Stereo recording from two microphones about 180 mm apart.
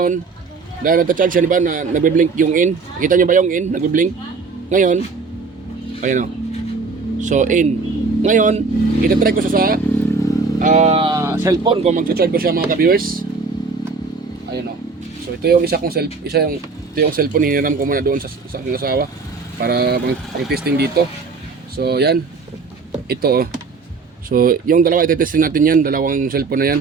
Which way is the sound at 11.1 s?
15° right (ahead or behind).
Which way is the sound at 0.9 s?
50° right (ahead or behind).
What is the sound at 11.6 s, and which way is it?
Speech, 30° right (ahead or behind).